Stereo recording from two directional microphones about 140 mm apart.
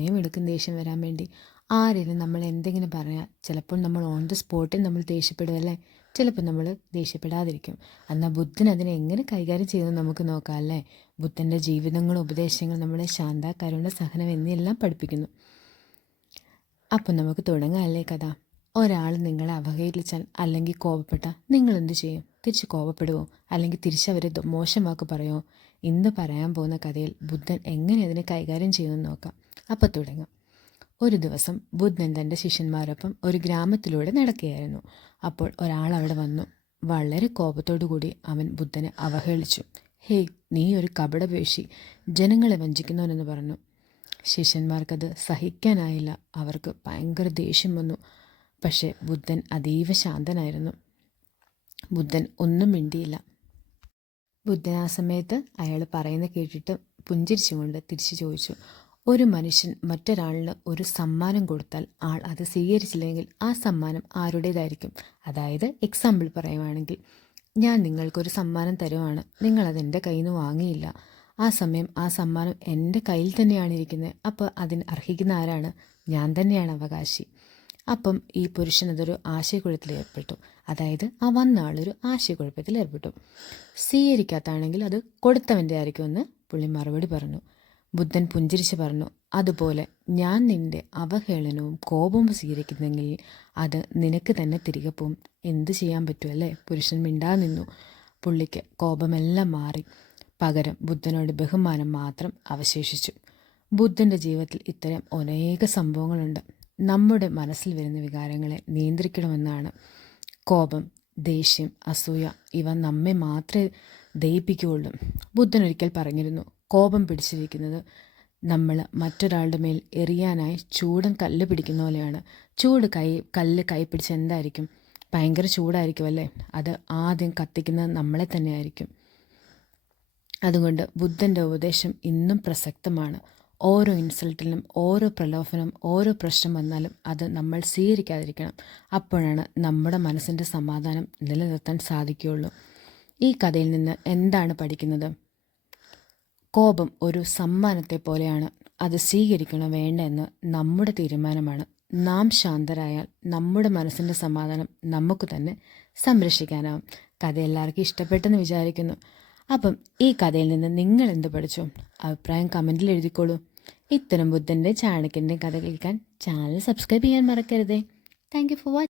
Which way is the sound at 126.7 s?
35° left (ahead or behind).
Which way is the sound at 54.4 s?
25° left (ahead or behind).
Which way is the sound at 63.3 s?
25° left (ahead or behind).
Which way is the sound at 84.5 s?
30° left (ahead or behind).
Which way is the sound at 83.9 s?
25° left (ahead or behind).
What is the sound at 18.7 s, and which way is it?
Speech, 25° left (ahead or behind).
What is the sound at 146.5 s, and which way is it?
Speech, 35° left (ahead or behind).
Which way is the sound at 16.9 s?
30° left (ahead or behind).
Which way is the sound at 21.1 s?
30° left (ahead or behind).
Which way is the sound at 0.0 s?
30° left (ahead or behind).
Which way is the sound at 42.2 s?
30° left (ahead or behind).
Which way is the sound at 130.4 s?
40° left (ahead or behind).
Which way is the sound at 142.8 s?
30° left (ahead or behind).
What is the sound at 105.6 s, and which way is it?
Speech, 35° left (ahead or behind).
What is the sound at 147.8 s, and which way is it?
A woman's voice, 30° left (ahead or behind).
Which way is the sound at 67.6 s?
20° left (ahead or behind).